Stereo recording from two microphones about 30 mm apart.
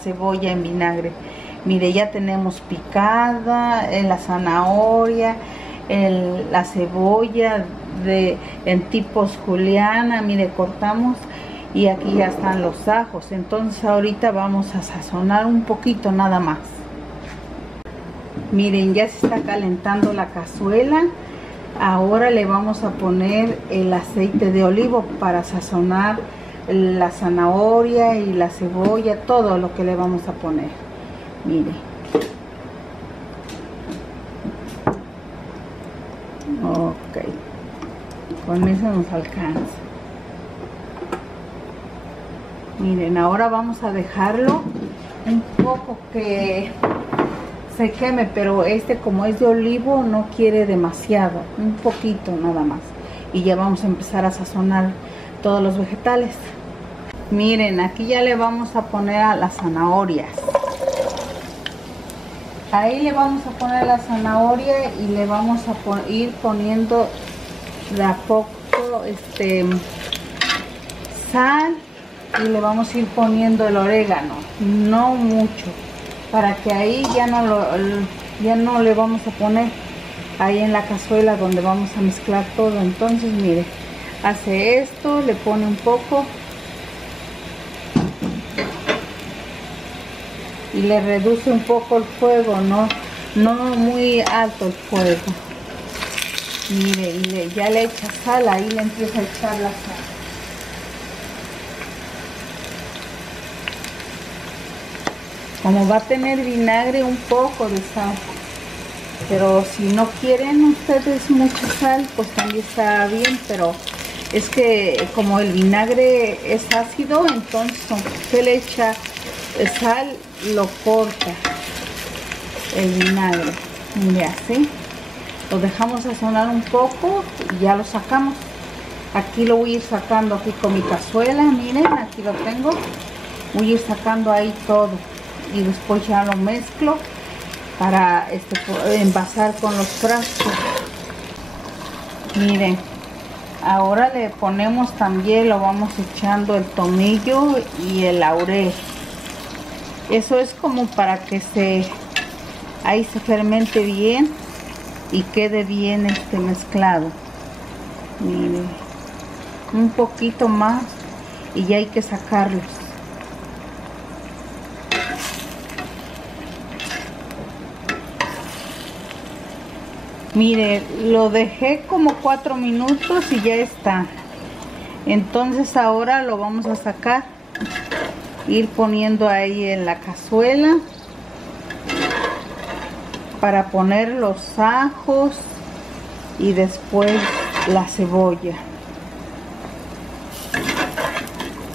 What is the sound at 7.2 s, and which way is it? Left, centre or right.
A woman's voice, right.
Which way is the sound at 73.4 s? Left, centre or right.
Centre.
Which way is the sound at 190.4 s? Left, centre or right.
Centre.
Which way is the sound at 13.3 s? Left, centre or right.
Right.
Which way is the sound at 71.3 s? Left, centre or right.
Right.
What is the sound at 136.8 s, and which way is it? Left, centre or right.
Speech, centre.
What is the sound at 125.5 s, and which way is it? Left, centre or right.
Speech, centre.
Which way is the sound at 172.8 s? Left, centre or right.
Centre.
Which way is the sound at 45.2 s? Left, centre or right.
Centre.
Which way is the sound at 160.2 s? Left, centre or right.
Right.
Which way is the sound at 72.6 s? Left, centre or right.
Right.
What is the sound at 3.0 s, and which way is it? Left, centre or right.
A woman's voice, right.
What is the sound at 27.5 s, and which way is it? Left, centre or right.
A woman's voice, centre.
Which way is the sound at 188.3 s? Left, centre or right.
Right.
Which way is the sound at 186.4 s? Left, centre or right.
Right.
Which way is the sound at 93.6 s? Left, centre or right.
Centre.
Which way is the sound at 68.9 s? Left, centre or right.
Centre.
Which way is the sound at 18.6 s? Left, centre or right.
Right.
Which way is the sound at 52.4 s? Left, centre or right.
Centre.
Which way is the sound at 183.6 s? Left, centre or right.
Right.